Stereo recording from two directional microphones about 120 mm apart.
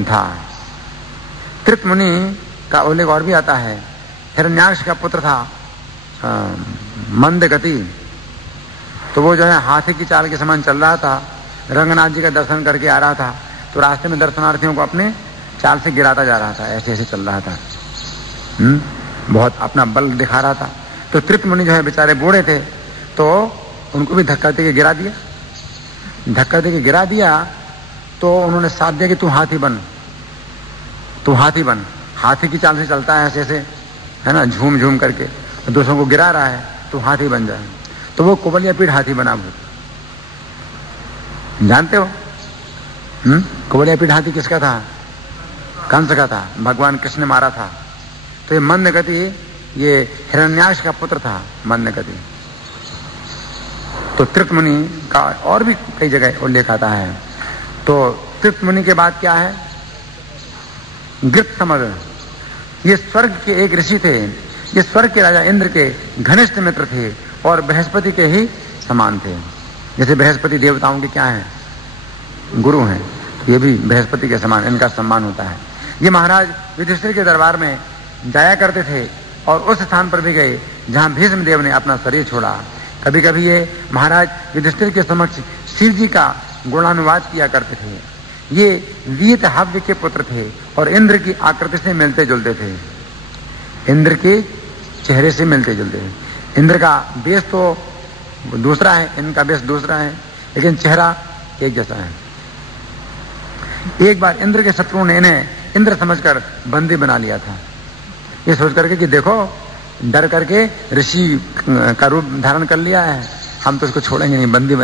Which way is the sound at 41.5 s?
30° right (ahead or behind).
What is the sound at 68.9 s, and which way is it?
A man's voice, 35° right (ahead or behind).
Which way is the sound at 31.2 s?
45° right (ahead or behind).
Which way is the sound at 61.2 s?
35° right (ahead or behind).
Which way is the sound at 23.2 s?
35° right (ahead or behind).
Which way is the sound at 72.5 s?
30° right (ahead or behind).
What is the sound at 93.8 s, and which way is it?
A man's voice, 30° right (ahead or behind).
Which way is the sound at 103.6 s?
30° right (ahead or behind).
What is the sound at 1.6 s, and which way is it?
A man's voice, 30° right (ahead or behind).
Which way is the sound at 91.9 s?
35° right (ahead or behind).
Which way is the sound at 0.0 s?
30° right (ahead or behind).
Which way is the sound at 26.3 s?
35° right (ahead or behind).